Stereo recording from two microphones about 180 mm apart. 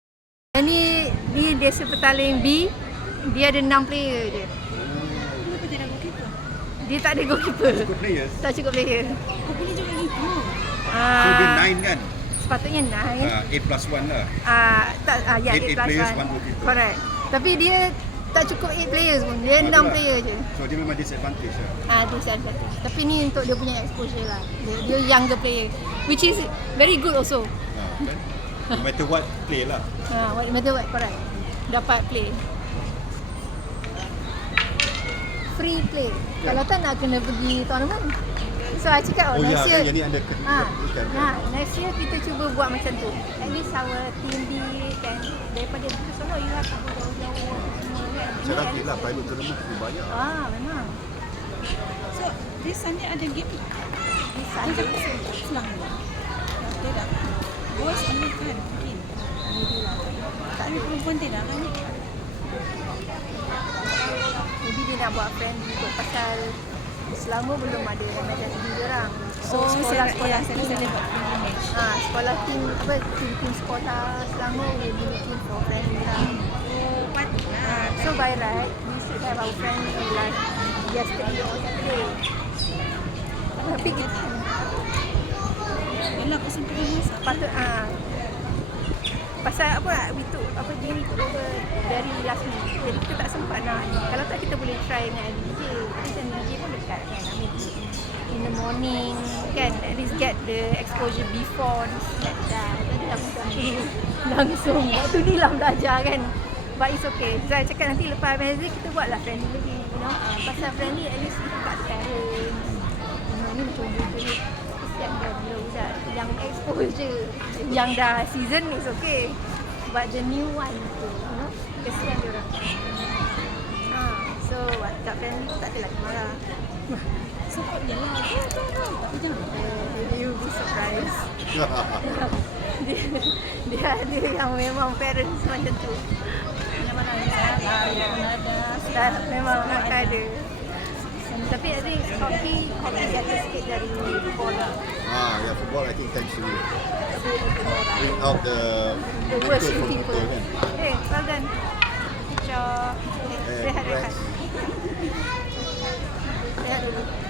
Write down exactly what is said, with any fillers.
Ini ni desa Petaling B. Dia ada enam player je. Kenapa dia ada goalkeeper? Dia tak ada goalkeeper. Tak cukup player. Tak cukup player. Oh, boleh juga gitu. Ah. So dia nine kan? Sepatutnya nine. Ah, eight plus one lah. Ah, tak ah ya eight, eight plus players, one. one Correct. Tapi dia tak cukup eight players pun. Dia enam player je. So dia memang disadvantage lah. Ah, disadvantage. Tapi ni untuk dia punya exposure lah. Dia, dia younger player, which is very good also. Ah, kan? No matter what, play lah. Ah, no matter what, correct. Dapat play. Free play. Yeah. Kalau tak nak kena pergi tournament. So I cakap oh, oh next ya, year. Yang ni ada ha, ha, next year kita cuba buat macam tu. At least our team B kan daripada itu semua you have to go jauh-jauh semua kan. Cara lah private tournament tu banyak. Ah, memang. So this Sunday ada game. This Sunday selang ni. Dia dah. Boys only kan. Tak ada perempuan dia dah kan ni. Jadi dia nak buat friendly kot pasal selama belum ada macam ni orang. So oh, sekolah-sekolah saya saya buat image. Ha, sekolah team apa team sekolah selama we be looking for friendly lah. Oh, patutlah. So by right we should have our friendly like yesterday or Saturday. Tapi kita yalah kesimpulan masa. Patut ah. Pasal apa we took apa dia ni over dari last minute. Jadi kita tak sempat nak. Kalau tak kita boleh try dengan D J. Macam D J pun dekat kan. I mean in the morning kan at least get the exposure before this match dah. Jadi langsung langsung waktu ni lah belajar kan. But it's okay. Saya cakap nanti lepas match kita buatlah friendly lagi, you know. Pasal friendly at least kita kat parents. Ni macam tu. Kesian dah bila budak yang exposure yang dah season is okay. But the new one tu, you know, kesian dia orang. Ha, so tak friendly tak ada lagi marah. Support dia lah. You be surprised. dia, dia ada yang memang parents macam tu. Yang mana yang salah, yang ada. Dah memang akan ada. Tapi I think hockey, hockey jatuh sikit dari bola. Ah, yeah, football I think thanks to you. Bring out the the worst people. Kan? Hey, well done. Good job. Rehat-rehat. Rehat dulu.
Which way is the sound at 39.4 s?
30° left (ahead or behind).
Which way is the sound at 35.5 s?
15° right (ahead or behind).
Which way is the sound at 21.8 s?
25° right (ahead or behind).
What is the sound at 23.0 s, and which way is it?
Speech, 20° right (ahead or behind).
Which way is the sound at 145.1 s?
20° left (ahead or behind).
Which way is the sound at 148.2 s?
25° left (ahead or behind).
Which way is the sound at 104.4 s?
10° right (ahead or behind).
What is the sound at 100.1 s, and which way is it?
Speech, 10° right (ahead or behind).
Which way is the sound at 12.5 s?
10° right (ahead or behind).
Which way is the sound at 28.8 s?
35° left (ahead or behind).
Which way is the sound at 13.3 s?
60° left (ahead or behind).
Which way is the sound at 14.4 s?
15° right (ahead or behind).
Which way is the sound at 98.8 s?
5° right (ahead or behind).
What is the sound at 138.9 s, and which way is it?
A woman's voice, 15° right (ahead or behind).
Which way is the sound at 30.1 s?
30° right (ahead or behind).